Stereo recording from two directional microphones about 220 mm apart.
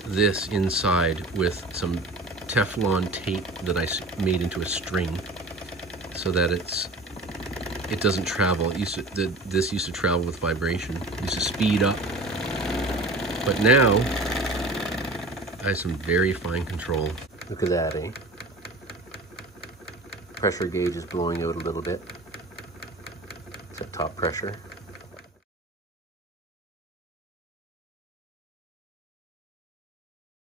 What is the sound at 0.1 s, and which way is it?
Speech, 5° right (ahead or behind).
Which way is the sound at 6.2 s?
5° right (ahead or behind).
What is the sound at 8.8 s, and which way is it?
Speech, 30° right (ahead or behind).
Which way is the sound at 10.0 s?
5° right (ahead or behind).